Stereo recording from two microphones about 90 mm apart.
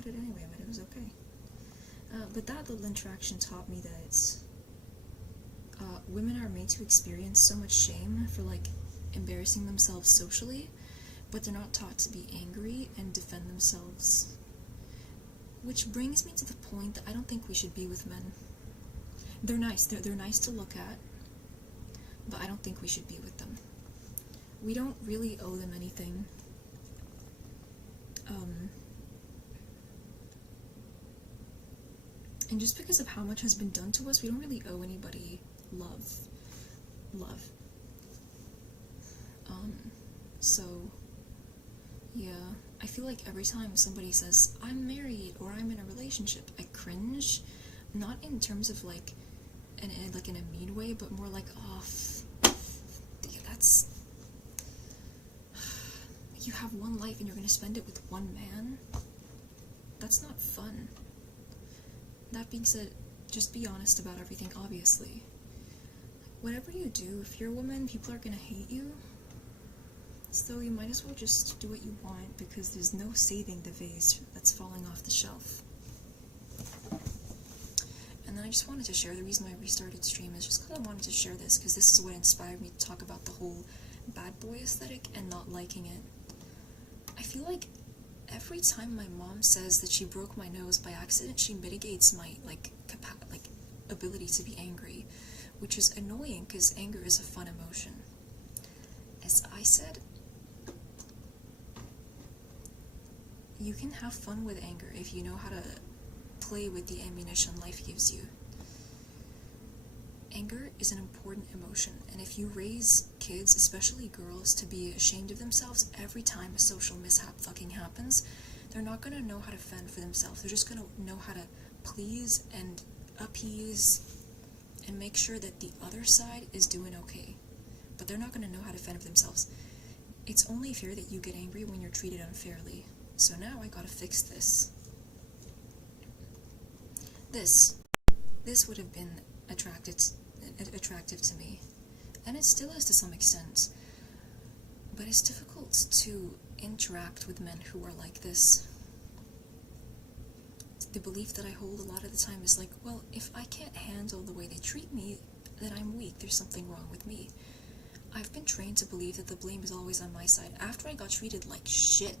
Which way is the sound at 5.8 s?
10° left (ahead or behind).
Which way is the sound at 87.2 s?
5° left (ahead or behind).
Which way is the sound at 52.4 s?
15° right (ahead or behind).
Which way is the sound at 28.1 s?
10° left (ahead or behind).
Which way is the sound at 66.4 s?
10° left (ahead or behind).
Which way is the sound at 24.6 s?
5° left (ahead or behind).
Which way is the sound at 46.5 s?
10° left (ahead or behind).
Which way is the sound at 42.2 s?
5° left (ahead or behind).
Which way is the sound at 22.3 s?
10° left (ahead or behind).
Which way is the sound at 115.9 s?
Centre (ahead or behind).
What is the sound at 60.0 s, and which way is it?
A woman's voice, 10° left (ahead or behind).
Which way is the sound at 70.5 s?
15° left (ahead or behind).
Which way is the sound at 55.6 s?
10° left (ahead or behind).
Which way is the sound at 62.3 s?
10° left (ahead or behind).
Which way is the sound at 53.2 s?
5° left (ahead or behind).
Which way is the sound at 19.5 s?
10° left (ahead or behind).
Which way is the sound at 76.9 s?
20° left (ahead or behind).